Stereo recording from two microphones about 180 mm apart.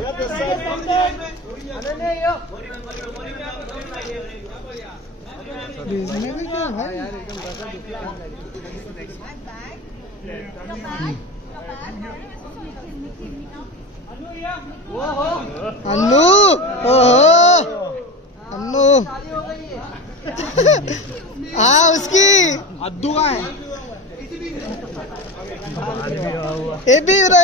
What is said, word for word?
अन्नू अन्नू हाँ उसकी अद्दू का है ये भी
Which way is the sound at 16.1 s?
35° left (ahead or behind).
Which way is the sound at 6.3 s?
40° left (ahead or behind).